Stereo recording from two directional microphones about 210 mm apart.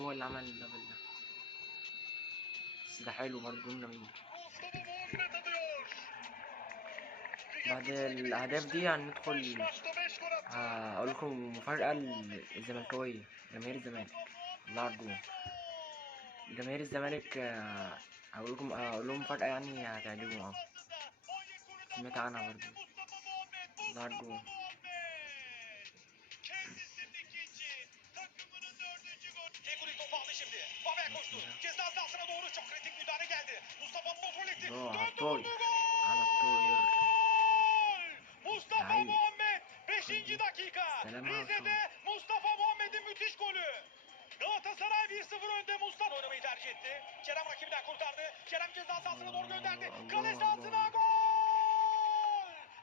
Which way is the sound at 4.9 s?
45° left (ahead or behind).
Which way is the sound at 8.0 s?
45° left (ahead or behind).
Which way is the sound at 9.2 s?
45° left (ahead or behind).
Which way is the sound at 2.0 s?
25° left (ahead or behind).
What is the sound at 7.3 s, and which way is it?
Run, 45° left (ahead or behind).